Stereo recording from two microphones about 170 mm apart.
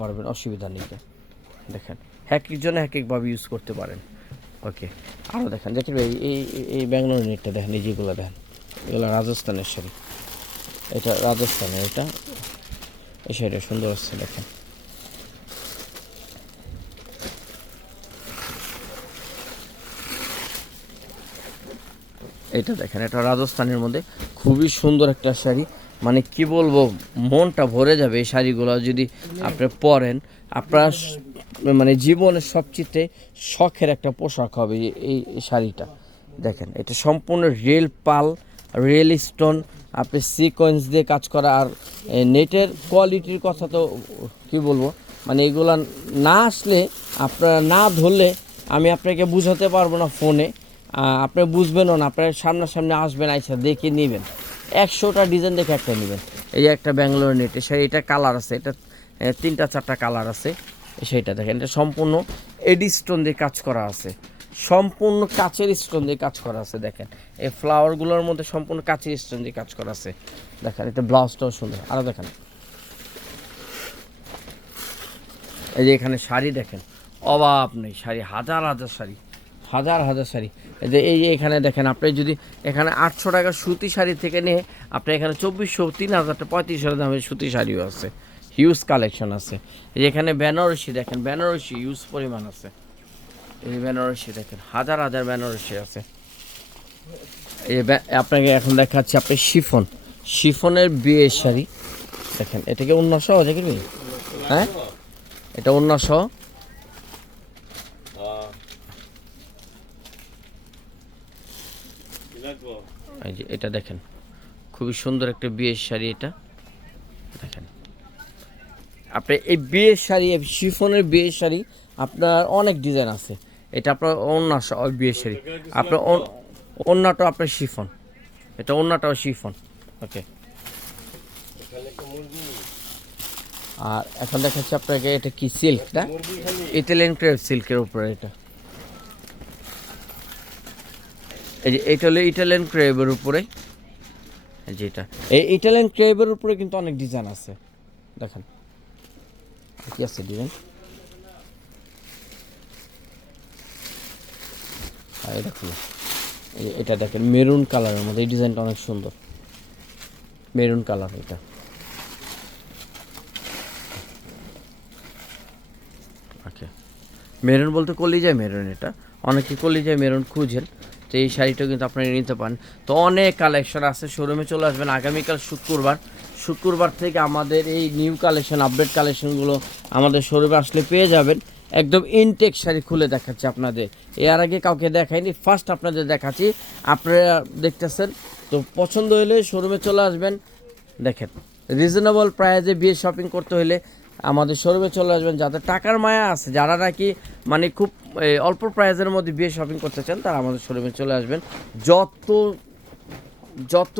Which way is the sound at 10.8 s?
35° left (ahead or behind).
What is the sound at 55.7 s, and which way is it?
Speech, 15° left (ahead or behind).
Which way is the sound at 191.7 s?
25° left (ahead or behind).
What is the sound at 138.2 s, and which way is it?
Speech, 35° left (ahead or behind).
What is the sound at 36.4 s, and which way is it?
Speech, 15° left (ahead or behind).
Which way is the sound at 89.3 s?
45° left (ahead or behind).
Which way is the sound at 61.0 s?
30° left (ahead or behind).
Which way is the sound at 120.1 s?
35° left (ahead or behind).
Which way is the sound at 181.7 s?
35° left (ahead or behind).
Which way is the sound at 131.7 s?
55° left (ahead or behind).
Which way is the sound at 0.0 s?
25° left (ahead or behind).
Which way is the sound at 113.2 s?
5° left (ahead or behind).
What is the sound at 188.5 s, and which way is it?
Speech, 50° left (ahead or behind).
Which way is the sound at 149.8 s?
20° left (ahead or behind).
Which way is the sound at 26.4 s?
5° left (ahead or behind).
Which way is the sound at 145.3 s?
45° left (ahead or behind).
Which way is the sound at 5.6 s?
20° left (ahead or behind).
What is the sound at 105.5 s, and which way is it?
Speech, 20° left (ahead or behind).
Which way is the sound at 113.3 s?
10° left (ahead or behind).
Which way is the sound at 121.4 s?
25° left (ahead or behind).